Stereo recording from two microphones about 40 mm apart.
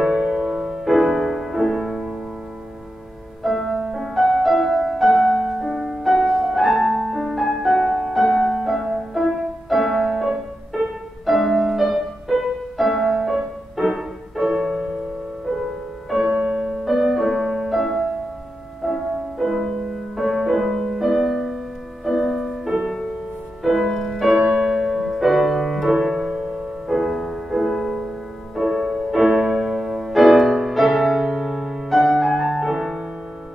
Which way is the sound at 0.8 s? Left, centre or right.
Centre.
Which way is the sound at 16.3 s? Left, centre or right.
Centre.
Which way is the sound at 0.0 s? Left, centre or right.
Centre.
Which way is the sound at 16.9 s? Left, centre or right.
Centre.